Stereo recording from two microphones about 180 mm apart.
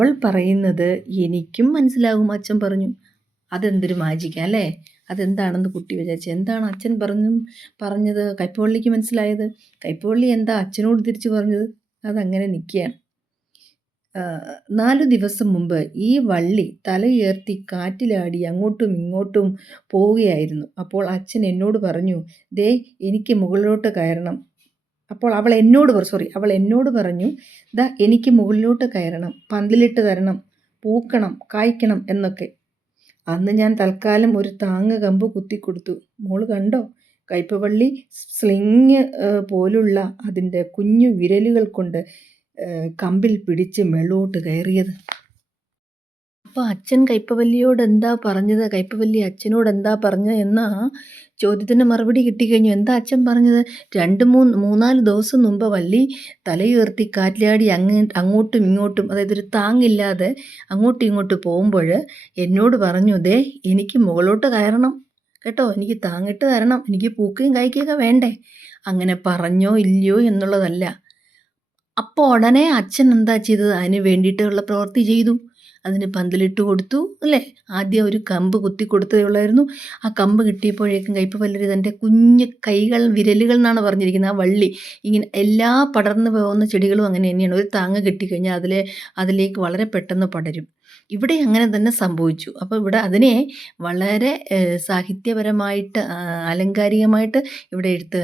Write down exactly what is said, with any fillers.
അവൾ പറയുന്നത് എനിക്കും മനസ്സിലാകും, അച്ഛൻ പറഞ്ഞു. അതെന്തൊരു മാജിക്കാ അല്ലേ? അതെന്താണെന്ന് കുട്ടി വിചാരിച്ചു. എന്താണ് അച്ഛൻ പറഞ്ഞു പറഞ്ഞത് കൈപ്പവള്ളിക്ക് മനസ്സിലായത്? കൈപ്പവള്ളി എന്താ അച്ഛനോട് തിരിച്ചു പറഞ്ഞത്? അതങ്ങനെ നിൽക്കുകയാണ്. നാലു ദിവസം മുമ്പ് ഈ വള്ളി തല ഉയർത്തി കാറ്റിലാടി അങ്ങോട്ടും ഇങ്ങോട്ടും പോവുകയായിരുന്നു. അപ്പോൾ അച്ഛൻ എന്നോട് പറഞ്ഞു, ദേ എനിക്ക് മുകളിലോട്ട് കയറണം. അപ്പോൾ അവൾ എന്നോട് സോറി അവൾ എന്നോട് പറഞ്ഞു, ദാ എനിക്ക് മുകളിലോട്ട് കയറണം, പന്തലിട്ട് തരണം, പൂക്കണം, കായ്ക്കണം എന്നൊക്കെ. അന്ന് ഞാൻ തൽക്കാലം ഒരു താങ്ങ് കമ്പ് കുത്തിക്കൊടുത്തു. മോള് കണ്ടോ? കയ്പവള്ളി സ്ലിങ് പോലുള്ള അതിൻ്റെ കുഞ്ഞു വിരലുകൾ കൊണ്ട് കമ്പിൽ പിടിച്ച് മേളോട്ട് കയറിയത്. അപ്പോൾ അച്ഛൻ കയ്പവല്ലിയോട് എന്താ പറഞ്ഞത്, കയ്പവല്ലി അച്ഛനോട് എന്താ പറഞ്ഞത് എന്ന ചോദ്യത്തിന് മറുപടി കിട്ടിക്കഴിഞ്ഞു. എന്താ അച്ഛൻ പറഞ്ഞത്? രണ്ട് മൂന്ന് മൂന്നാല് ദിവസം മുമ്പ് വള്ളി തലയുയർത്തി കാറ്റിലാടി അങ്ങ് അങ്ങോട്ടും ഇങ്ങോട്ടും, അതായത് ഒരു താങ്ങില്ലാതെ അങ്ങോട്ടും ഇങ്ങോട്ടും പോകുമ്പോൾ എന്നോട് പറഞ്ഞു, ദേ എനിക്ക് മുകളിലോട്ട് കയറണം കേട്ടോ, എനിക്ക് താങ്ങിട്ട് തരണം, എനിക്ക് പൂക്കുകയും കായ്ക്കുകയൊക്കെ വേണ്ടേ. അങ്ങനെ പറഞ്ഞോ ഇല്ലയോ എന്നുള്ളതല്ല. അപ്പോൾ ഉടനെ അച്ഛൻ എന്താ ചെയ്തത്? അതിന് വേണ്ടിയിട്ടുള്ള പ്രവൃത്തി ചെയ്തു. അതിന് പന്തലിട്ട് കൊടുത്തു അല്ലേ. ആദ്യം ഒരു കമ്പ് കുത്തി കൊടുത്തതേ ഉള്ളായിരുന്നു. ആ കമ്പ് കിട്ടിയപ്പോഴേക്കും കയ്പവല്ലി തൻ്റെ കുഞ്ഞ് കൈകൾ വിരലുകൾ എന്നാണ് പറഞ്ഞിരിക്കുന്നത്. ആ വള്ളി ഇങ്ങനെ എല്ലാ പടർന്നു പോകുന്ന ചെടികളും അങ്ങനെ തന്നെയാണ്. ഒരു താങ്ങ് കിട്ടിക്കഴിഞ്ഞാൽ അതിലെ അതിലേക്ക് വളരെ പെട്ടെന്ന് പടരും. ഇവിടെ അങ്ങനെ തന്നെ സംഭവിച്ചു. അപ്പോൾ ഇവിടെ അതിനെ വളരെ സാഹിത്യപരമായിട്ട് അലങ്കാരികമായിട്ട് ഇവിടെ എടുത്ത്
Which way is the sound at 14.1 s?
5° right (ahead or behind).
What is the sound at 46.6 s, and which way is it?
Speech, 5° left (ahead or behind).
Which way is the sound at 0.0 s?
5° right (ahead or behind).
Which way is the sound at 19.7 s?
5° right (ahead or behind).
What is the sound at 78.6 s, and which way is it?
Speech, 5° right (ahead or behind).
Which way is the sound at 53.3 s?
15° right (ahead or behind).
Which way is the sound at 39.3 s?
10° right (ahead or behind).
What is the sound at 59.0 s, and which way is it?
Speech, 10° right (ahead or behind).